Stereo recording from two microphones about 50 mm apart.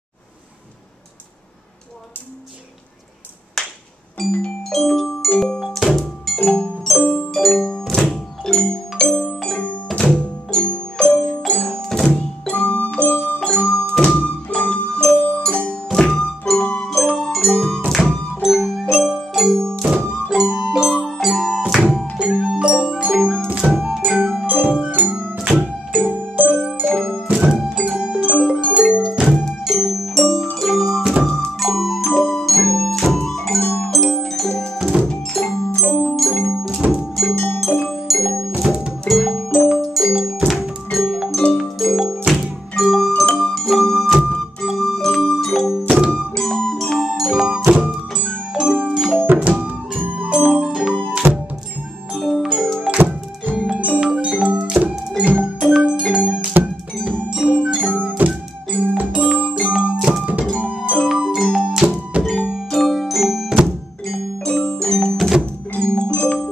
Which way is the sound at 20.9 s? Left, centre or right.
Centre.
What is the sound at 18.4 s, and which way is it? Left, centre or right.
Music, centre.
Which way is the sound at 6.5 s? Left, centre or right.
Left.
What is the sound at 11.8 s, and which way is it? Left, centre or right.
Music, centre.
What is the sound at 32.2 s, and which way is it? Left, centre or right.
Glockenspiel, centre.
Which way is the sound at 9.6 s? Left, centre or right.
Left.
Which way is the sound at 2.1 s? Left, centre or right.
Left.